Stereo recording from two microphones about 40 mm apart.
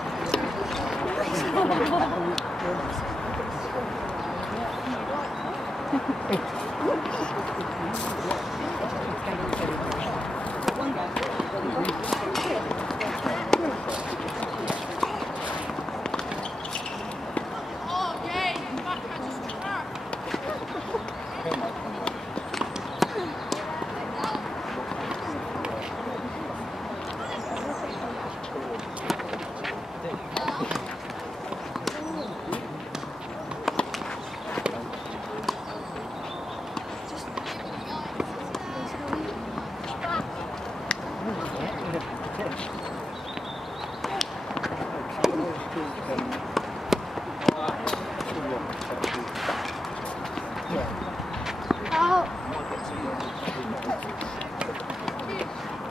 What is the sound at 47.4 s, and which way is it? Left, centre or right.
Basketball bounce, centre.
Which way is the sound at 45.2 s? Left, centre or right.
Centre.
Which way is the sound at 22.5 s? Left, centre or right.
Centre.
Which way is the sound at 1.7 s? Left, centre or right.
Centre.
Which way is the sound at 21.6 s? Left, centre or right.
Left.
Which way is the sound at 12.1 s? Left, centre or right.
Centre.